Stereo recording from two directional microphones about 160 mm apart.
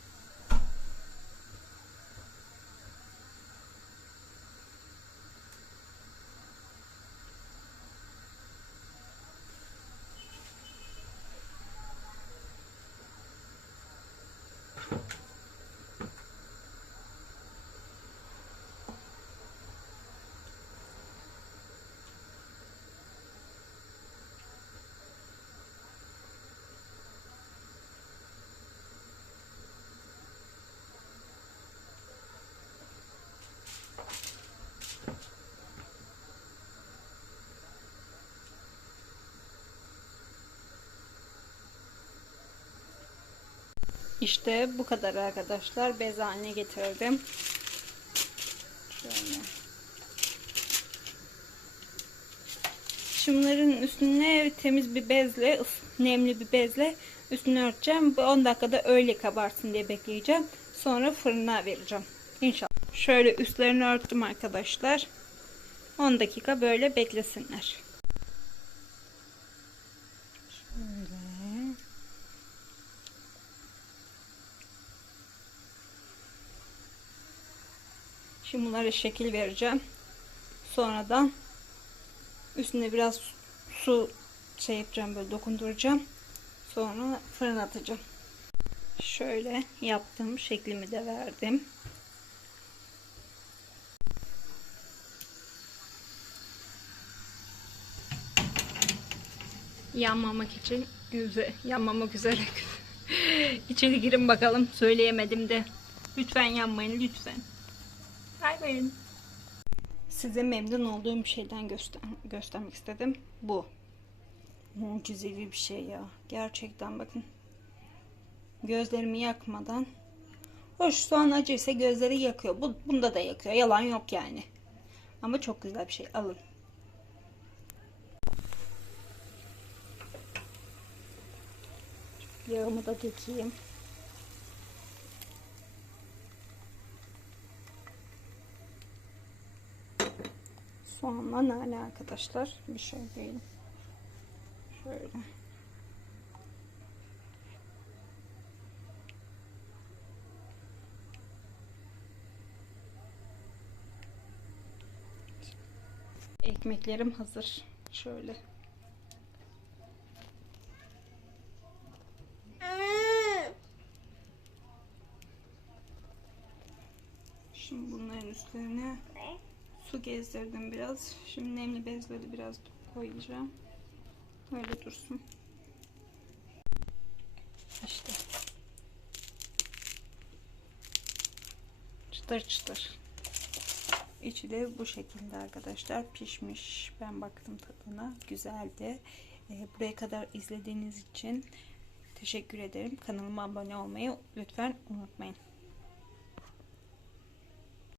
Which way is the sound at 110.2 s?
10° right (ahead or behind).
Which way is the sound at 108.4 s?
10° left (ahead or behind).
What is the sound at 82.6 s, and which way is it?
Speech, 5° left (ahead or behind).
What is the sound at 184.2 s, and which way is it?
Speech, 10° right (ahead or behind).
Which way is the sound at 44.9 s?
15° right (ahead or behind).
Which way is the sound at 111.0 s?
35° right (ahead or behind).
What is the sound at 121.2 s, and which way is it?
A woman's voice, 15° right (ahead or behind).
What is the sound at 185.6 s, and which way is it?
Speech, centre (ahead or behind).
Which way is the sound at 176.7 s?
Centre (ahead or behind).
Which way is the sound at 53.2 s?
15° right (ahead or behind).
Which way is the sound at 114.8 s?
5° right (ahead or behind).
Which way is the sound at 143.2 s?
20° right (ahead or behind).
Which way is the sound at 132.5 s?
Centre (ahead or behind).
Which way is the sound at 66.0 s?
5° right (ahead or behind).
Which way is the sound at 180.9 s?
25° right (ahead or behind).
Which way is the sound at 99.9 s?
10° right (ahead or behind).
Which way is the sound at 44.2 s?
Centre (ahead or behind).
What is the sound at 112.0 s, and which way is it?
A woman's voice, 15° right (ahead or behind).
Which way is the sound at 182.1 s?
5° right (ahead or behind).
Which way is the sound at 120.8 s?
30° right (ahead or behind).